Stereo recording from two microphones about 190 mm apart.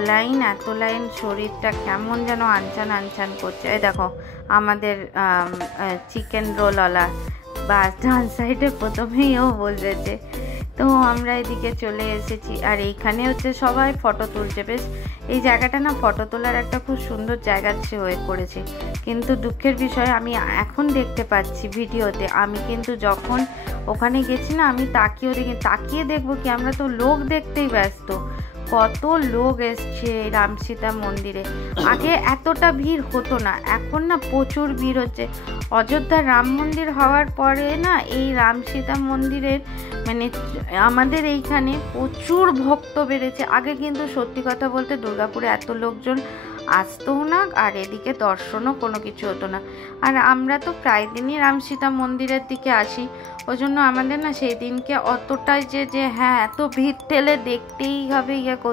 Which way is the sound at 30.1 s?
15° left (ahead or behind).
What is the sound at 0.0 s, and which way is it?
Speech, 15° left (ahead or behind).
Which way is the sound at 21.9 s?
15° left (ahead or behind).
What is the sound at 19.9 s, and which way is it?
A child's voice, 15° left (ahead or behind).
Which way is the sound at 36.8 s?
15° left (ahead or behind).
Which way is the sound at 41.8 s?
Centre (ahead or behind).